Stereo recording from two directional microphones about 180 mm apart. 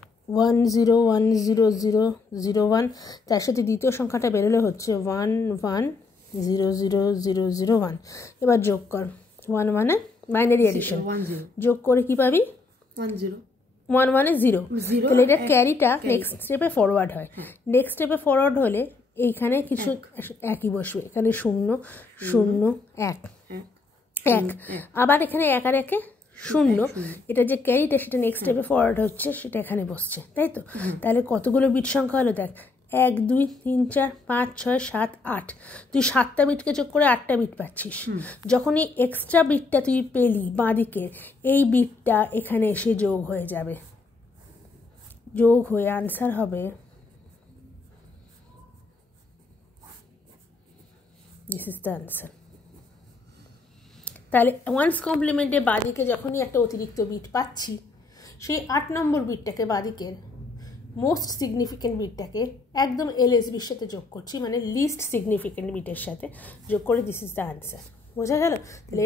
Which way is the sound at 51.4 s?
10° left (ahead or behind).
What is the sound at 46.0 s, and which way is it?
Speech, 10° left (ahead or behind).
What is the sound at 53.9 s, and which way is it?
Speech, 5° left (ahead or behind).